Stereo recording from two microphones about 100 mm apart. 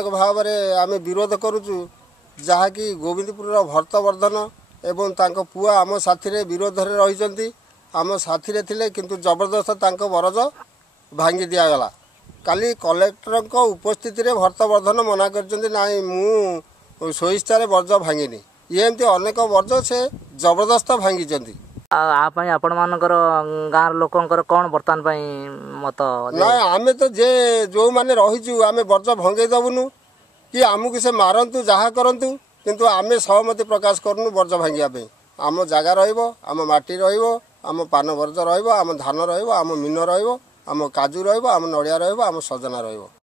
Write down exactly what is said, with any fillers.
भाव में आम विरोध करुचु जहाँकि गोविंदपुर भर्तवर्धन एवं तांको पुआ आम साथी विरोध में रही आम साथी थिले किंतु जबरदस्त तांको बरज भांगी दिगला। काली कलेक्टर उपस्थिति रे भर्तवर्धन मना कर मु सोइच्छा बर्ज भांगिनी ये एमती अनेक बर्ज से जबरदस्त भांगी आपण मानकर गाँव लोकंकर कौन बर्तमान मत ना आमे तो जे जो माने रहीचु आमे बर्ज भंगई दबुनु कि आमको से मारंतु जहा करंतु किंतु आमे सहमति प्रकाश करनु बर्ज भांगिया पे आम जगह रहिबो आम माटी रहिबो आम पान बर्ज रहिबो आम धान रहिबो आम मीन रहिबो आम काजू रहिबो आम नड़िया रहिबो आम सजना रहिबो।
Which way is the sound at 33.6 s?
50° left (ahead or behind).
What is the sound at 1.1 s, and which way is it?
Speech, 50° left (ahead or behind).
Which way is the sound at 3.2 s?
30° left (ahead or behind).